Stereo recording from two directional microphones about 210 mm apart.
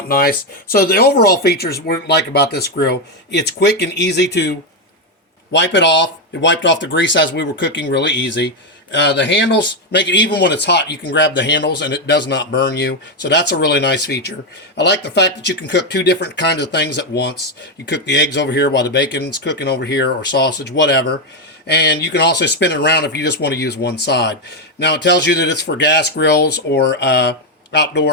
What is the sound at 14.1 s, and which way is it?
Speech, 50° left (ahead or behind).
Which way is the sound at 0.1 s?
45° left (ahead or behind).